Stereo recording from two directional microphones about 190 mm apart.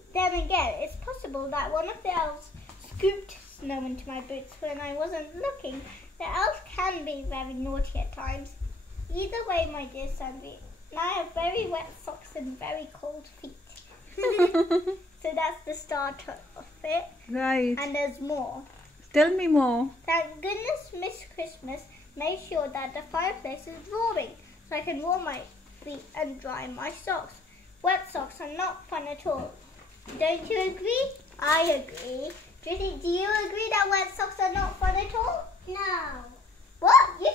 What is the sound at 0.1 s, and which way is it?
A child's voice, 15° left (ahead or behind).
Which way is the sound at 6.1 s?
5° left (ahead or behind).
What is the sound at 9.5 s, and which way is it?
A child's voice, 10° left (ahead or behind).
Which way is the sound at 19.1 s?
5° left (ahead or behind).